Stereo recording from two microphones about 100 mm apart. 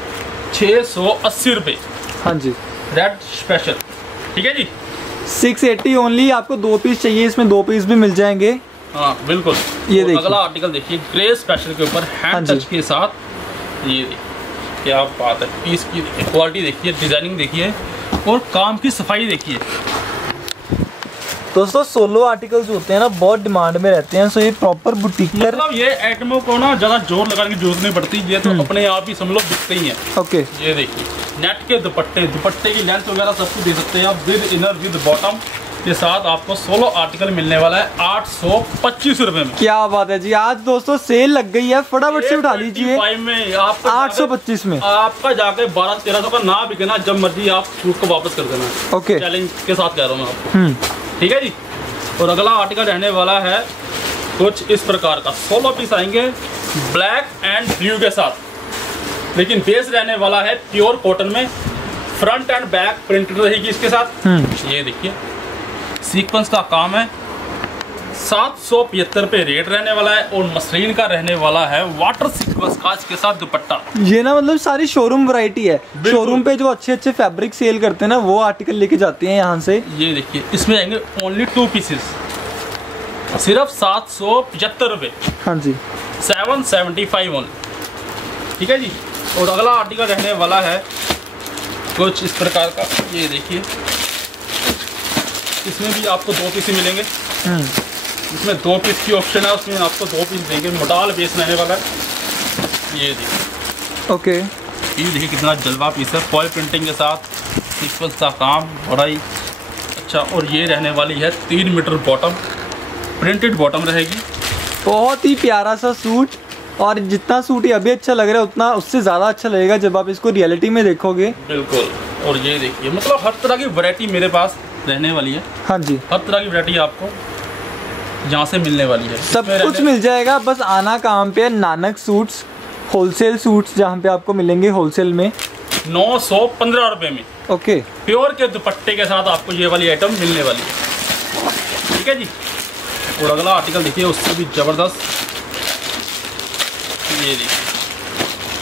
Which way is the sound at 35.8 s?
Centre (ahead or behind).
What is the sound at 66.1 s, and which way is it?
Speech, centre (ahead or behind).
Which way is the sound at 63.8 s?
5° right (ahead or behind).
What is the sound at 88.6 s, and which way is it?
Speech, 10° right (ahead or behind).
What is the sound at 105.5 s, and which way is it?
Speech, centre (ahead or behind).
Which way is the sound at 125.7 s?
Centre (ahead or behind).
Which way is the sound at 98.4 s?
5° right (ahead or behind).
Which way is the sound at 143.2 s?
15° right (ahead or behind).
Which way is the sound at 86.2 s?
Centre (ahead or behind).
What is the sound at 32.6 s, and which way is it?
Speech, 45° right (ahead or behind).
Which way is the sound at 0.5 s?
5° right (ahead or behind).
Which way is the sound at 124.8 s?
15° left (ahead or behind).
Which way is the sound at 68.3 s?
Centre (ahead or behind).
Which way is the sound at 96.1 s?
5° right (ahead or behind).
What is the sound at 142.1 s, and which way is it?
Speech, 5° right (ahead or behind).